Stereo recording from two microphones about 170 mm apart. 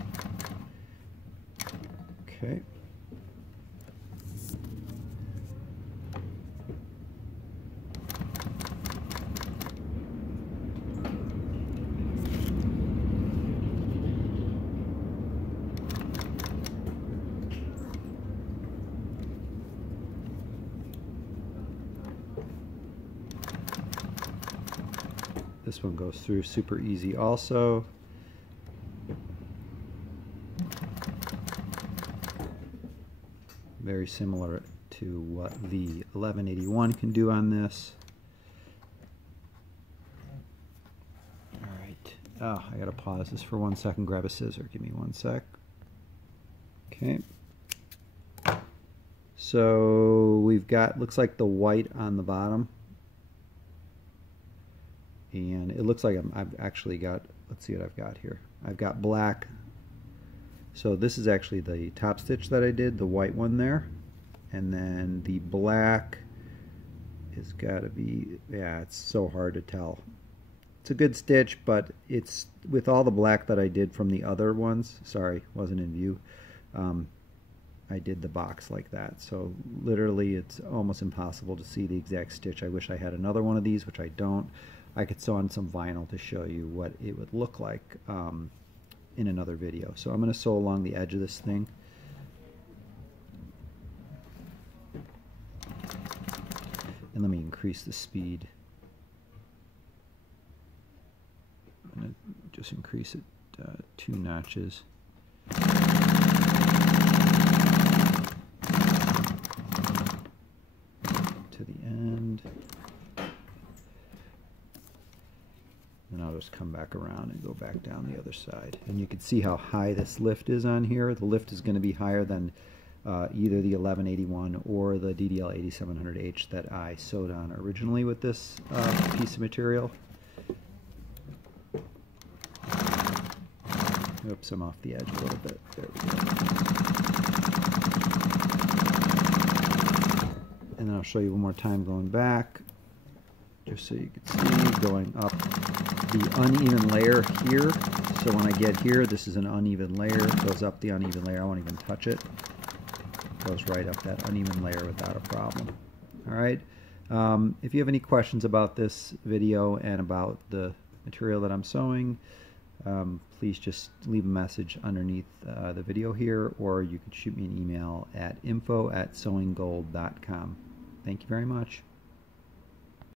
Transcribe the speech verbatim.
Okay. This one goes through super easy also. Very similar to what the eleven eighty-one can do on this. All right. Oh, I gotta pause this for one second, grab a scissor. Give me one sec. Okay. So we've got, looks like the white on the bottom. And it looks like I'm, I've actually got, let's see what I've got here. I've got black. So this is actually the top stitch that I did, the white one there. And then the black has got to be, yeah, it's so hard to tell. It's a good stitch, but it's, with all the black that I did from the other ones, sorry, wasn't in view, um, I did the box like that. So literally it's almost impossible to see the exact stitch. I wish I had another one of these, which I don't. I could sew on some vinyl to show you what it would look like um, in another video. So I'm going to sew along the edge of this thing. And let me increase the speed. I'm going to just increase it uh, two notches. To the end. And I'll just come back around and go back down the other side. And you can see how high this lift is on here. The lift is going to be higher than uh, either the eleven eighty-one or the D D L eighty-seven hundred H that I sewed on originally with this uh, piece of material. Oops, I'm off the edge a little bit. There we go. And then I'll show you one more time going back, just so you can see, going up the uneven layer here. So when I get here, this is an uneven layer, goes up the uneven layer. I won't even touch it. Goes right up that uneven layer without a problem. All right. Um, if you have any questions about this video and about the material that I'm sewing, um, please just leave a message underneath uh, the video here, or you can shoot me an email at info at sewing gold dot com. Thank you very much.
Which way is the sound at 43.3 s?
40° right (ahead or behind).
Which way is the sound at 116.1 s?
45° right (ahead or behind).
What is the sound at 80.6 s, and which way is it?
Speech, 30° right (ahead or behind).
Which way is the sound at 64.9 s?
50° right (ahead or behind).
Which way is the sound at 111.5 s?
45° right (ahead or behind).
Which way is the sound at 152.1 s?
5° left (ahead or behind).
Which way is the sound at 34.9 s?
45° right (ahead or behind).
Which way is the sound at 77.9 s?
50° right (ahead or behind).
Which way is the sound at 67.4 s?
50° right (ahead or behind).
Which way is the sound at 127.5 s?
45° right (ahead or behind).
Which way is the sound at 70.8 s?
50° right (ahead or behind).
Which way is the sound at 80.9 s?
45° right (ahead or behind).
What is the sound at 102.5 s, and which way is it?
Speech, 35° right (ahead or behind).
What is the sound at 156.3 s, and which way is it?
Speech, 45° right (ahead or behind).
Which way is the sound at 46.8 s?
40° right (ahead or behind).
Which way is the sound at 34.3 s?
30° right (ahead or behind).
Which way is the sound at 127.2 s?
30° right (ahead or behind).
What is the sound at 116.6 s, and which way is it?
Speech, 40° right (ahead or behind).